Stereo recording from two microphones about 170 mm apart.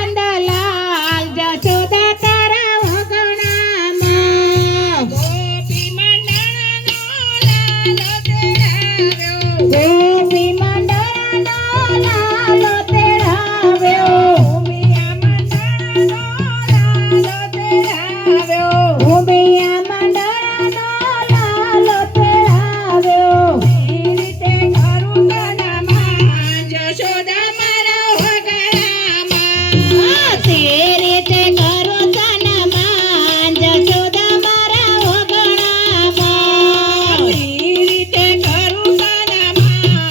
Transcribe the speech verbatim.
નંદલાલ જશોદા તારા વગણામાં ગોપી મંડળનો લાલો તેડાવ્યો ગોપી મંડળનો લાલો તેડાવ્યો ઉમિયા મંડળનો લાલો તેડાવ્યો ઉમિયા મંડળનો લાલો તેડાવ્યો એ રીતે કરું તનામાં જશોદા મારા વગણામાં તે રીતે કરું તનામાં જશોદા મારા વગણામાં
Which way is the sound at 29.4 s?
40° left (ahead or behind).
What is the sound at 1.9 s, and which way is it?
Music, 35° left (ahead or behind).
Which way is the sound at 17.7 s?
10° left (ahead or behind).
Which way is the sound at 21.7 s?
15° left (ahead or behind).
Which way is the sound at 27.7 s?
60° left (ahead or behind).